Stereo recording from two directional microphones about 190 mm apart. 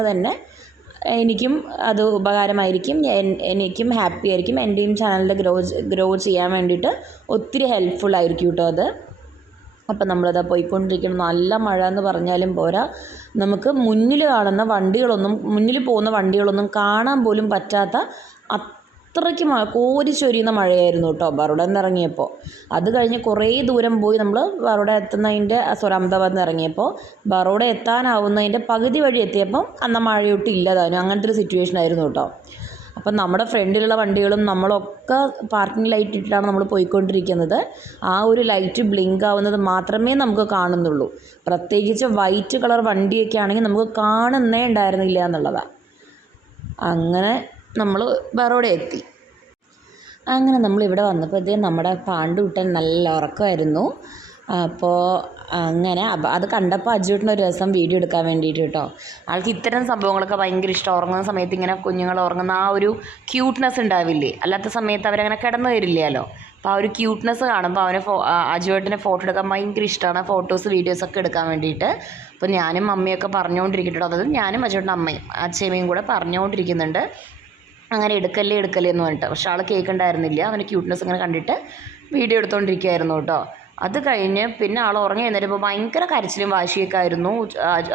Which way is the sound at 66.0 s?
10° right (ahead or behind).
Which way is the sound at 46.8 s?
15° right (ahead or behind).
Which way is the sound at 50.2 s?
15° right (ahead or behind).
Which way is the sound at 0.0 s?
15° right (ahead or behind).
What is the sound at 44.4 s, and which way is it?
Speech, 15° right (ahead or behind).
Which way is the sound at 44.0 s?
15° right (ahead or behind).